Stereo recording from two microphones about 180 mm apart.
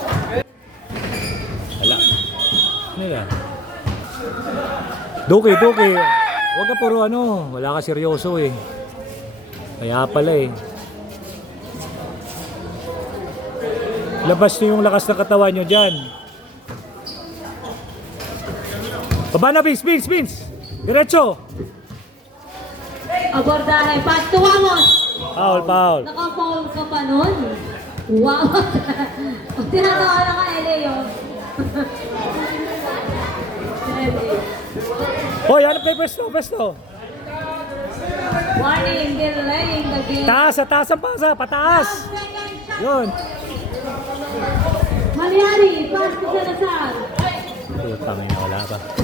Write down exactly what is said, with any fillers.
Wala. Ano yan? Duki, Duki. Huwag ka puro ano. Wala ka seryoso eh. Kaya pala eh. Labas nyo yung lakas ng katawan nyo dyan. Baba na, Vince, Vince, Vince. Diretso. Abordahe. Pass to Wamos. Foul, foul. Naka-foul ka pa nun. Wow. Tinatawa lang ka, L A yun. Hoy, ano play presto, presto. Warning, delaying the game. Taas, taas ang pasa, pataas. Yun. Maliani, pass to Salazar. Putang ina, wala pa.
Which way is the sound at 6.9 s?
25° left (ahead or behind).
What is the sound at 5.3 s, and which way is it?
Speech, 15° left (ahead or behind).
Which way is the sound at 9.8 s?
25° left (ahead or behind).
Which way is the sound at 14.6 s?
35° left (ahead or behind).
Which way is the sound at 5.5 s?
5° right (ahead or behind).